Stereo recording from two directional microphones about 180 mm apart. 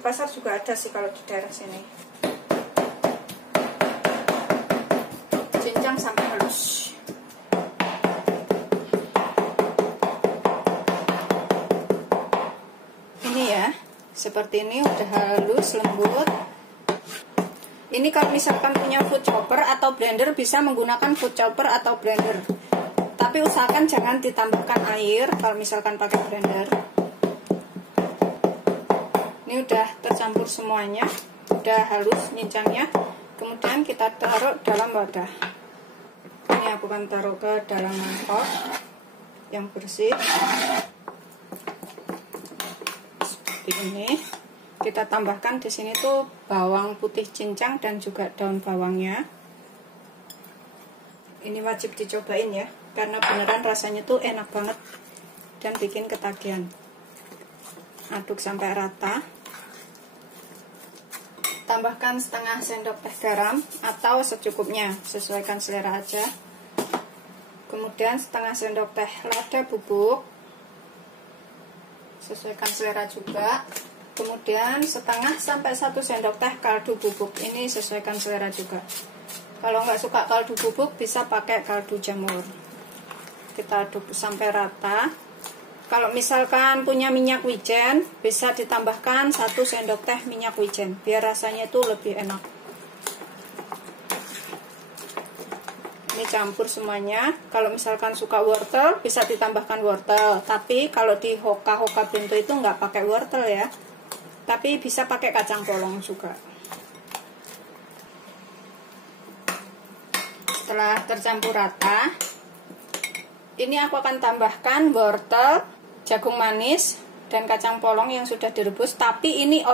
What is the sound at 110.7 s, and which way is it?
Speech, 40° right (ahead or behind).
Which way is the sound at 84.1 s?
40° right (ahead or behind).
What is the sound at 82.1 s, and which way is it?
Speech, 45° right (ahead or behind).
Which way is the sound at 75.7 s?
45° right (ahead or behind).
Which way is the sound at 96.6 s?
40° right (ahead or behind).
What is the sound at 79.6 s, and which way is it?
A woman's voice, 40° right (ahead or behind).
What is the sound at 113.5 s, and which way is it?
Speech, 40° right (ahead or behind).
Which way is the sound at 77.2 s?
10° right (ahead or behind).